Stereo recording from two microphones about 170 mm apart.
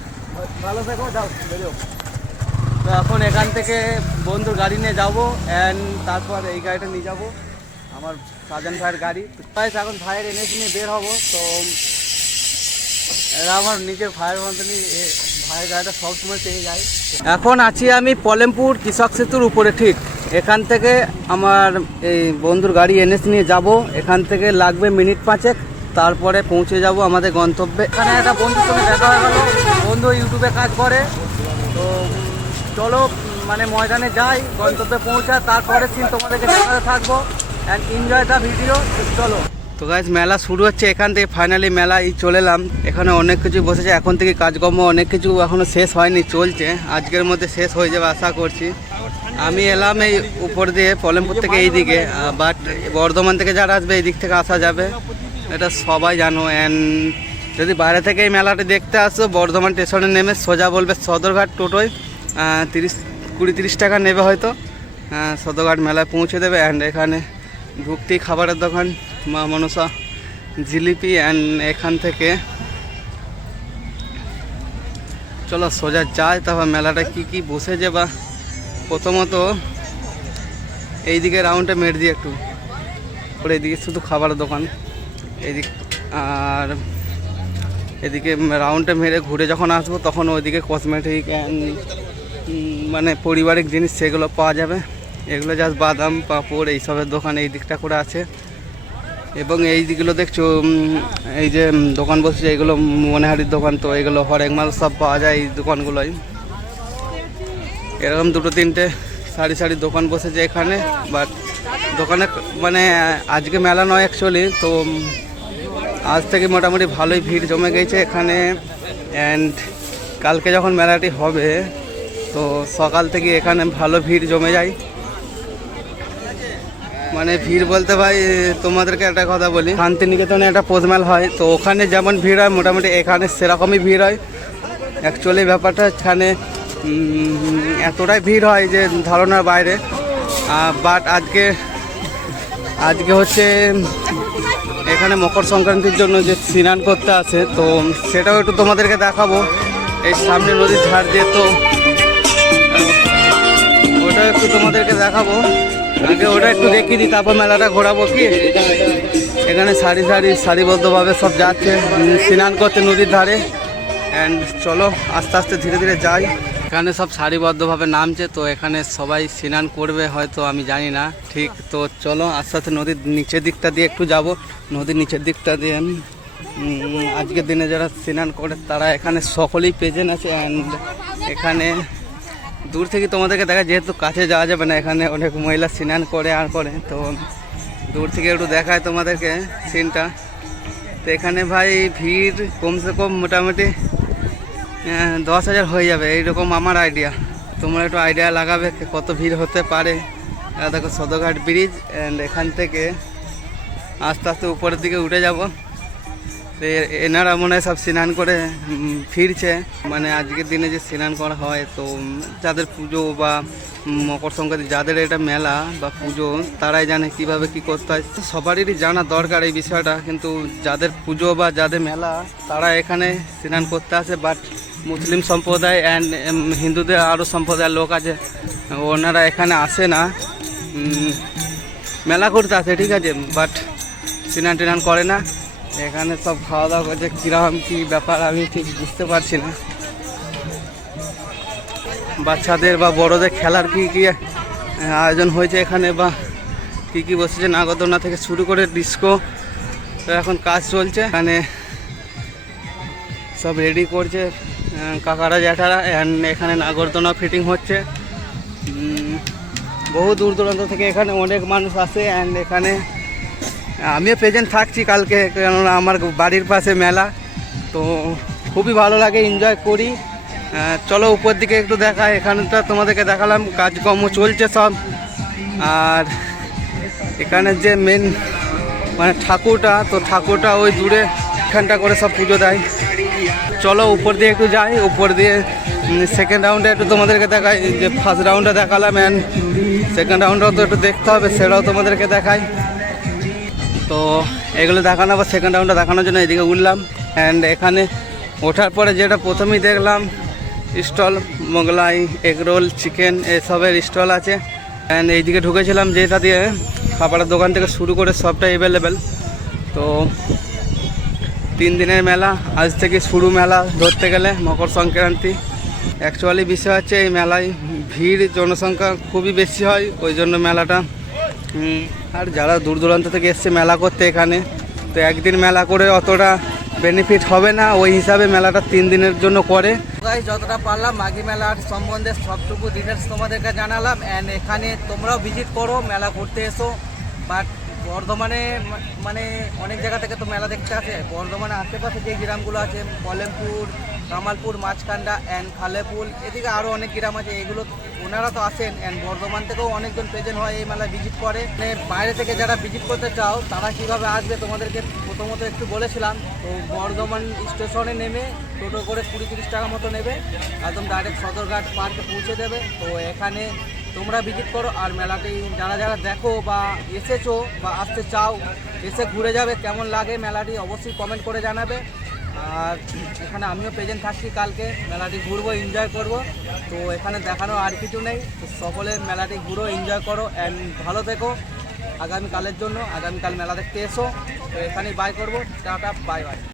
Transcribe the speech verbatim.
ভালো থেকো, যাও বেরো। তো এখন এখান থেকে বন্ধুর গাড়ি নিয়ে যাবো অ্যান্ড তারপর এই গাড়িটা নিয়ে যাবো, আমার সাজান ভাইয়ের গাড়ি। এখন ভাইয়ের এনেছি নিয়ে বের হবো। তো এরা আমার নিজের ভাইয়ের মতনই, ভাইয়ের গাড়িটা সবসময় পেয়ে যায়। এখন আছি আমি পলেমপুর কৃষক সেতুর উপরে, ঠিক এখান থেকে আমার এই বন্ধুর গাড়ি এনেছি নিয়ে যাব। এখান থেকে লাগবে মিনিট পাঁচেক, তারপরে পৌঁছে যাব আমাদের গন্তব্যে। এখানে একটা বন্ধুর সঙ্গে দেখা হয়ে গেল, বন্ধু ইউটিউবে কাজ করে। তো চলো মানে ময়দানে যাই, গন্তব্যে পৌঁছা, তারপরে সিন তোমাদেরকে দেখাতে থাকবো অ্যান্ড এনজয় দ্য ভিডিও। চলো। তো গাইস মেলা শুরু হচ্ছে এখান থেকে, ফাইনালি মেলায় চলে এলাম। এখানে অনেক কিছু বসেছে, এখন থেকে কাজকর্ম অনেক কিছু এখনও শেষ হয়নি, চলছে। আজকের মধ্যে শেষ হয়ে যাবে আশা করছি। আমি এলাম এই উপর দিয়ে পলেমপুর থেকে এই দিকে, বাট বর্ধমান থেকে যারা আসবে এই দিক থেকে আসা যাবে, এটা সবাই জানো। অ্যান্ড যদি বাইরে থেকে এই মেলাটা দেখতে আসো, বর্ধমান স্টেশনে নেমে সোজা বলবে সদরঘাট, টোটোয় তিরিশ কুড়ি তিরিশ টাকা নেবে হয়তো, সদরঘাট মেলায় পৌঁছে দেবে। অ্যান্ড এখানে ঢুকতেই খাবারের দোকান মা মনসা জিলিপি। অ্যান্ড এখান থেকে চলো সোজা যায়, তারপর মেলাটা কি কি বসেছে। বা প্রথমত এইদিকে রাউন্ডে মেরে দিই একটু, ওর এইদিকে শুধু খাবারের দোকান এইদিক, আর এদিকে রাউন্ডে মেরে ঘুরে যখন আসবো তখন ওইদিকে কসমেটিক অ্যান্ড মানে পারিবারিক জিনিস সেগুলো পাওয়া যাবে। এগুলো জাস্ট বাদাম পাঁপড় এইসবের দোকান এই দিকটা করে আছে। এবং এই দিকগুলো দেখছো এই যে দোকান বসেছে, এগুলো মনেহারির দোকান। তো এগুলো হরেক মাল সব পাওয়া যায় এই দোকানগুলোই। এরকম দুটো তিনটে সারি সারি দোকান বসেছে এখানে। বাট দোকানে মানে আজকে মেলা নয় অ্যাকচুয়ালি, তো আজ থেকে মোটামুটি ভালোই ভিড় জমে গেছে এখানে। অ্যান্ড কালকে যখন মেলাটি হবে তো সকাল থেকে এখানে ভালো ভিড় জমে যায়। মানে ভিড় বলতে ভাই তোমাদেরকে একটা কথা বলি, শান্তিনিকেতনে একটা পৌষমেলা হয়, তো ওখানে যেমন ভিড় হয় মোটামুটি এখানে সেরকমই ভিড় হয়। অ্যাকচুয়ালি ব্যাপারটা এখানে এতটাই ভিড় হয় যে ধারণার বাইরে। বাট আজকে আজকে হচ্ছে এখানে মকর সংক্রান্তির জন্য যে স্নান করতে আসে, তো সেটাও একটু তোমাদেরকে দেখাবো এই সামনে নদীর ধার দিয়ে। তো ওটাও একটু তোমাদেরকে দেখাবো, আগে ওটা একটু দেখিয়ে দিই, তারপর মেলাটা ঘোরাবো। কি এখানে সারি সারি সারিবদ্ধভাবে সব যাচ্ছে স্নান করতে নদীর ধারে। অ্যান্ড চলো আস্তে আস্তে ধীরে ধীরে যাই। এখানে সব সারিবদ্ধভাবে নামছে, তো এখানে সবাই স্নান করবে হয়তো, আমি জানি না ঠিক। তো চলো আস্তে আস্তে নদীর নিচের দিকটা দিয়ে একটু যাব। নদীর নিচের দিকটা দিয়ে আজকের দিনে যারা স্নান করে তারা এখানে সকলেই প্রেজেন্ট আছে। অ্যান্ড এখানে দূর থেকে তোমাদেরকে দেখা, যেহেতু কাছে যাওয়া যাবে না, এখানে অনেক মহিলা স্নান করে আর করে, তো দূর থেকে একটু দেখায় তোমাদেরকে সিনটা। তো এখানে ভাই ভিড় কমসে কম মোটামুটি দশ হাজার হয়ে যাবে এইরকম আমার আইডিয়া। তোমরা একটু আইডিয়া লাগাবে কত ভিড় হতে পারে। দেখো সদরঘাট ব্রিজ, অ্যান্ড এখান থেকে আস্তে আস্তে উপরের দিকে উঠে যাব। এনারা মনে হয় সব স্নান করে ফিরছে, মানে আজকের দিনে যে স্নান করা হয়, তো যাদের পুজো বা মকর সংক্রান্তি যাদের এটা মেলা বা পুজো তারাই জানে কিভাবে কি করতে হয়। সবারই জানা দরকার এই বিষয়টা, কিন্তু যাদের পুজো বা যাদের মেলা তারা এখানে স্নান করতে আসে। বাট মুসলিম সম্প্রদায় অ্যান্ড হিন্দুদের আরও সম্প্রদায়ের লোক আছে, ওনারা এখানে আসে না, মেলা করতে আসে ঠিক আছে, বাট স্নান টিনান করে না। এখানে সব খাওয়া দাওয়া করছে, কীরকম কী ব্যাপার আমি ঠিক বুঝতে পারছি না। বাচ্চাদের বা বড়দের খেলার কী কী আয়োজন হয়েছে এখানে, বা কী কী বসেছে, নাগরদোলনা থেকে শুরু করে ডিস্কো, এখন কাজ চলছে এখানে, সব রেডি করছে কাকারা জ্যাঠারা। অ্যান্ড এখানে নাগরদোলনা ফিটিং হচ্ছে, বহু দূর দূরান্ত থেকে এখানে অনেক মানুষ আসে। অ্যান্ড এখানে আমিও প্রেজেন্ট থাকছি কালকে, কেননা আমার বাড়ির পাশে মেলা, তো খুবই ভালো লাগে, এনজয় করি। চলো উপর দিকে একটু দেখা, এখানটা তোমাদেরকে দেখালাম, কাজকর্ম চলছে সব। আর এখানে যে মেন মানে ঠাকুরটা, তো ঠাকুরটা ওই দূরে এখানটা করে সব পুজো দেয়। চলো উপর দিয়ে একটু যাই, উপর দিয়ে সেকেন্ড রাউন্ডে একটু তোমাদেরকে দেখাই, যে ফার্স্ট রাউন্ডে দেখালাম অ্যান্ড সেকেন্ড রাউন্ডেও তো একটু দেখতে হবে, সেটাও তোমাদেরকে দেখাই। তো এগুলো দেখানো বা সেকেন্ড রাউন্ডে দেখানোর জন্য এদিকে উঠলাম। অ্যান্ড এখানে ওঠার পরে যেটা প্রথমেই দেখলাম স্টল, মোগলাই, এগরোল, চিকেন এসবের স্টল আছে। অ্যান্ড এইদিকে ঢুকেছিলাম যেটা দিয়ে খাবারের দোকান থেকে শুরু করে সবটাই অ্যাভেলেবেল। তো তিন দিনের মেলা, আজ থেকে শুরু মেলা ধরতে গেলে মকর সংক্রান্তি। অ্যাকচুয়ালি বিষয় হচ্ছে এই মেলায় ভিড় জনসংখ্যা খুবই বেশি হয়, ওই জন্য মেলাটা, আর যারা দূর দূরান্ত থেকে এসছে মেলা করতে এখানে, তো একদিন মেলা করে অতটা বেনিফিট হবে না, ওই হিসাবে মেলাটা তিন দিনের জন্য করে। যতটা পারলাম মাঘী মেলার সম্বন্ধে সবটুকু ডিটেলস তোমাদেরকে জানালাম। অ্যান্ড এখানে তোমরাও ভিজিট করো, মেলা করতে এসো। বাট বর্ধমানে মানে অনেক জায়গা থেকে তো মেলা দেখতে আসে, বর্ধমানে আশেপাশে যে গ্রামগুলো আছে, কলেমপুর, কামালপুর, মাছকান্ডা অ্যান্ড খালেপুল, এদিকে আরও অনেক গ্রাম আছে, এগুলো ওনারা তো আসেন। অ্যান্ড বর্ধমান থেকেও অনেকজন প্রেজেন্ট হয় এই মেলা ভিজিট করে। মানে বাইরে থেকে যারা ভিজিট করতে চাও তারা কীভাবে আসবে তোমাদেরকে প্রথমত একটু বলেছিলাম। তো বর্ধমান স্টেশনে নেমে টোটো করে কুড়ি তিরিশ টাকা মতো নেবে, একদম ডাইরেক্ট সদরঘাট পার্কে পৌঁছে দেবে। তো এখানে তোমরা ভিজিট করো, আর মেলাটি যারা যারা দেখো বা এসেছো বা আসতে চাও, এসে ঘুরে যাবে, কেমন লাগে মেলাটি অবশ্যই কমেন্ট করে জানাবে। আর এখানে আমিও প্রেজেন্ট থাকছি কালকে, মেলাটি ঘুরবো, এনজয় করব। তো এখানে দেখানো আর কিছু নেই, তো সকলে মেলাটি ঘুরো, এনজয় করো অ্যান্ড ভালো থেকো আগামীকালের জন্য। আগামীকাল মেলা দেখতে এসো। তো এখানেই বাই করবো, টাটা, বাই বাই।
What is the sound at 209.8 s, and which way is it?
Speech, 15° right (ahead or behind).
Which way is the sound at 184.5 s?
15° left (ahead or behind).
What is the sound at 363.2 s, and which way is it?
Speech, 5° left (ahead or behind).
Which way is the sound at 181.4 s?
5° left (ahead or behind).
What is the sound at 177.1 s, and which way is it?
Speech, 30° left (ahead or behind).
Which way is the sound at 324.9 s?
10° left (ahead or behind).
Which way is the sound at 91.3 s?
35° left (ahead or behind).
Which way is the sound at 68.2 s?
Centre (ahead or behind).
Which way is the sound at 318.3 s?
Centre (ahead or behind).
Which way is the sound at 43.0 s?
5° left (ahead or behind).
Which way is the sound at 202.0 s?
10° left (ahead or behind).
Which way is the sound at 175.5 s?
40° left (ahead or behind).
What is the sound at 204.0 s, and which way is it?
Speech, 5° left (ahead or behind).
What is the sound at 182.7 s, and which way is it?
Speech, centre (ahead or behind).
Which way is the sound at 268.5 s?
20° left (ahead or behind).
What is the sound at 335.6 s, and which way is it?
Speech, 10° left (ahead or behind).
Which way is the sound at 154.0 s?
40° left (ahead or behind).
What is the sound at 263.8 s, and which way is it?
Speech, 15° left (ahead or behind).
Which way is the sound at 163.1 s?
10° left (ahead or behind).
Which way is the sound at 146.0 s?
35° left (ahead or behind).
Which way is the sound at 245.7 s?
5° right (ahead or behind).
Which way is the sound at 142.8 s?
25° left (ahead or behind).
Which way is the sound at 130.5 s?
15° left (ahead or behind).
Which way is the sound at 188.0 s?
Centre (ahead or behind).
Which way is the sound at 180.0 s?
45° left (ahead or behind).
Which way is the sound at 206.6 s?
Centre (ahead or behind).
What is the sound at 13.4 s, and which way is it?
Speech, centre (ahead or behind).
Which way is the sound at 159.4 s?
15° left (ahead or behind).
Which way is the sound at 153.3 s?
35° right (ahead or behind).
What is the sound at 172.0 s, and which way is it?
Speech, 15° right (ahead or behind).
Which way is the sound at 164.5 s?
20° left (ahead or behind).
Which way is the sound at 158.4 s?
65° left (ahead or behind).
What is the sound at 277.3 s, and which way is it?
Speech, 10° left (ahead or behind).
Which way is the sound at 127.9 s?
15° right (ahead or behind).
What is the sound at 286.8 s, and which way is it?
A man's voice, 35° left (ahead or behind).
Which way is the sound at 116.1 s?
20° left (ahead or behind).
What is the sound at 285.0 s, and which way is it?
Speech, 25° left (ahead or behind).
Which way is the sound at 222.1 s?
10° left (ahead or behind).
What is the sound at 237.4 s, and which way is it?
Speech, 20° left (ahead or behind).